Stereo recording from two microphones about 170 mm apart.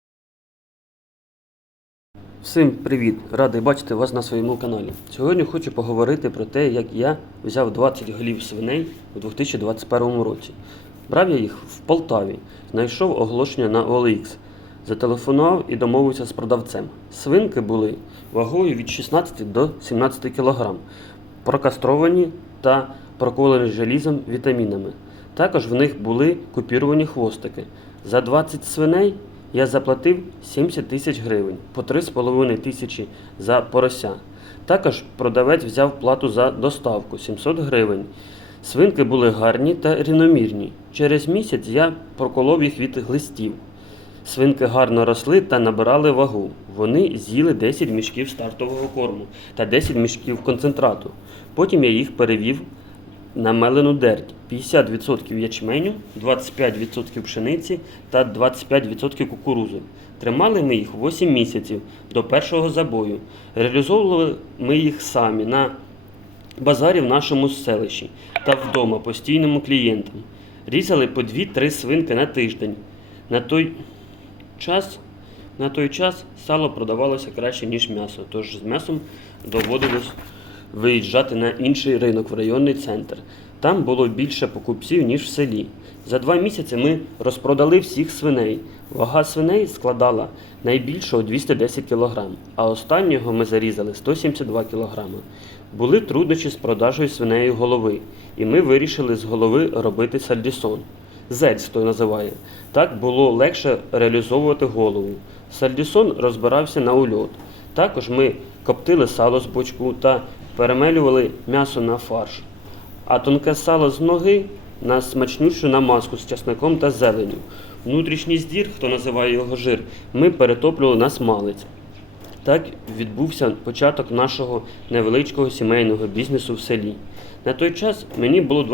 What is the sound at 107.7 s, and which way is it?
Speech, 35° left (ahead or behind).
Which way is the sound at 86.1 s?
35° left (ahead or behind).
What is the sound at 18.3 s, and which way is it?
Speech, 40° left (ahead or behind).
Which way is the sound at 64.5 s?
40° left (ahead or behind).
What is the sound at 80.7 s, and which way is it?
Speech, 30° left (ahead or behind).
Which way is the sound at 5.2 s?
25° left (ahead or behind).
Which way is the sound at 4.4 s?
35° left (ahead or behind).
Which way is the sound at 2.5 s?
20° left (ahead or behind).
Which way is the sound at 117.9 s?
45° left (ahead or behind).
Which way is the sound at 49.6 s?
30° left (ahead or behind).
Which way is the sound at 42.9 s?
30° left (ahead or behind).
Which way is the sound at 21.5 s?
15° left (ahead or behind).